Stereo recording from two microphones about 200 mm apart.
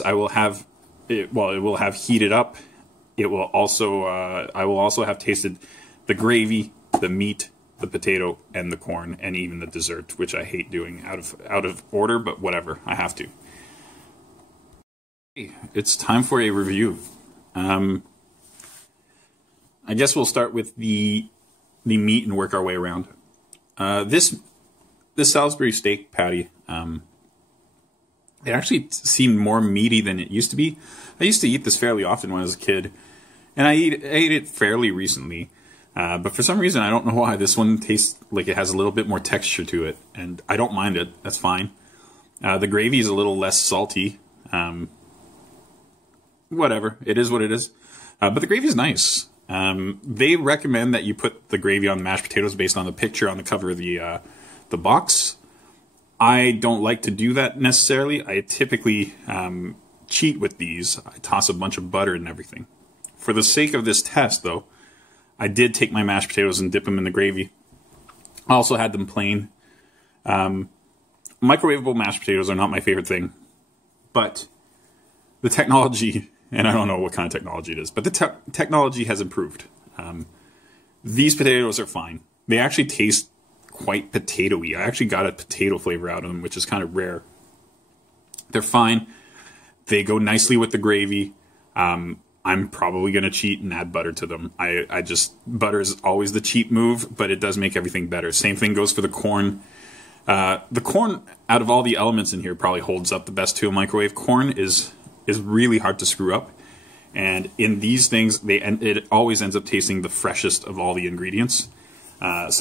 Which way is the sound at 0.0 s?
5° right (ahead or behind).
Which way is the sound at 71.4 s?
10° right (ahead or behind).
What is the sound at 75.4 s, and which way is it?
Speech, 5° right (ahead or behind).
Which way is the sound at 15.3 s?
5° right (ahead or behind).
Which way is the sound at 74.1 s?
20° right (ahead or behind).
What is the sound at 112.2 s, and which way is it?
Speech, 15° right (ahead or behind).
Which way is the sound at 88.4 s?
5° right (ahead or behind).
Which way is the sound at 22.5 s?
Centre (ahead or behind).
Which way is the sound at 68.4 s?
5° left (ahead or behind).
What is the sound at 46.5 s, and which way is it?
Speech, centre (ahead or behind).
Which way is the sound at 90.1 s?
Centre (ahead or behind).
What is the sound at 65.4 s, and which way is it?
Speech, 10° right (ahead or behind).